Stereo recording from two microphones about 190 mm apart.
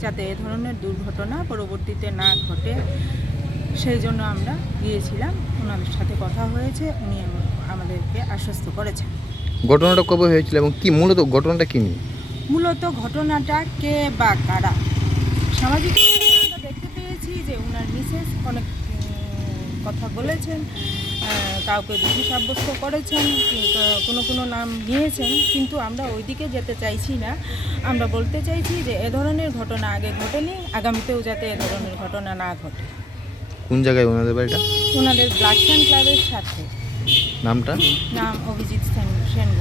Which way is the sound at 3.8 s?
10° right (ahead or behind).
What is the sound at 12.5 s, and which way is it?
Speech, 10° right (ahead or behind).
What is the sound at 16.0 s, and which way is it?
Speech, 40° right (ahead or behind).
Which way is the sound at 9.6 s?
Centre (ahead or behind).